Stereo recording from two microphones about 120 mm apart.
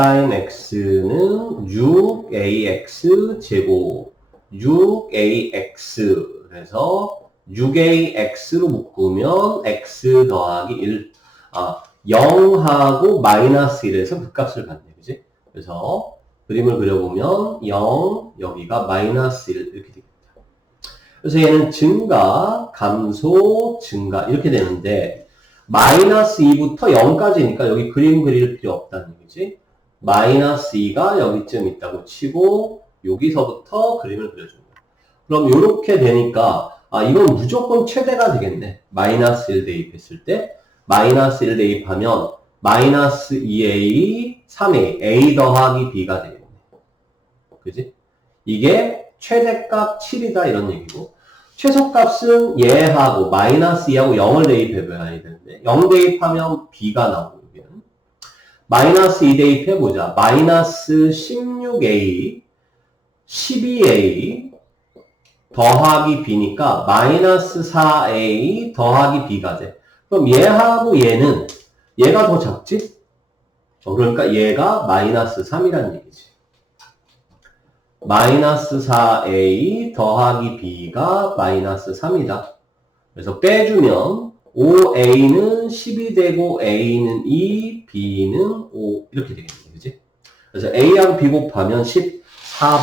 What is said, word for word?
x는 육 에이엑스 제곱 육 에이엑스 그래서 육 에이엑스로 묶으면 x 더하기 일 아, 영하고 마이너스 일에서 그 값을 받네, 그지? 그래서 그림을 그려보면 영, 여기가 마이너스 일 이렇게 되겠다. 그래서 얘는 증가, 감소, 증가 이렇게 되는데 마이너스 이부터 영까지니까 여기 그림 그릴 필요 없다는 얘기지. 마이너스 이가 여기쯤 있다고 치고 여기서부터 그림을 그려줍니다. 그럼 이렇게 되니까 아 이건 무조건 최대가 되겠네. 마이너스 일 대입했을 때 마이너스 일 대입하면 마이너스 이 에이, 삼 에이, a 더하기 b가 되겠네. 그지? 이게 최대값 칠이다 이런 얘기고 최소값은 얘하고 마이너스 이하고 영을 대입해봐야 되는데 영 대입하면 b가 나오고 여기는 마이너스 이 대입해보자. 마이너스 십육 에이, 십이 에이 더하기 b니까 마이너스 사 에이 더하기 b가 돼. 그럼 얘하고 얘는 얘가 더 작지? 어, 그러니까 얘가 마이너스 삼이라는 얘기지. 마이너스 사 에이 더하기 b가 마이너스 삼이다. 그래서 빼주면 오 에이는 십이 되고 a는 이, b는 오 이렇게 되겠네. 그치? 그래서 a하고 b 곱하면 십사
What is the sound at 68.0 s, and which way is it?
Speech, 10° right (ahead or behind).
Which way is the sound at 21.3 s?
5° right (ahead or behind).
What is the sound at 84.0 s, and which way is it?
Speech, centre (ahead or behind).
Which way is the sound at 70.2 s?
10° right (ahead or behind).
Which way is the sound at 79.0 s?
Centre (ahead or behind).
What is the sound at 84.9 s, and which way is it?
Mantra, 10° right (ahead or behind).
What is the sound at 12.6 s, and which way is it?
Speech, 10° right (ahead or behind).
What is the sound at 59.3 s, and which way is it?
Speech, centre (ahead or behind).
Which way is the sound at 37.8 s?
15° right (ahead or behind).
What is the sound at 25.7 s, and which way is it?
A man's voice, 40° right (ahead or behind).